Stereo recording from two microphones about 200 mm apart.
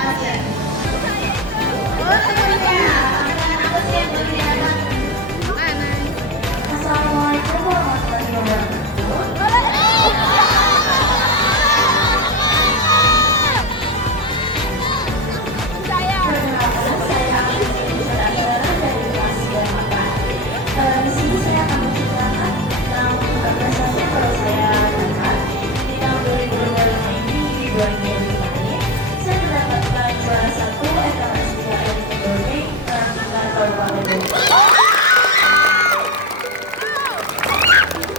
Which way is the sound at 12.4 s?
20° left (ahead or behind).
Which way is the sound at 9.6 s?
20° left (ahead or behind).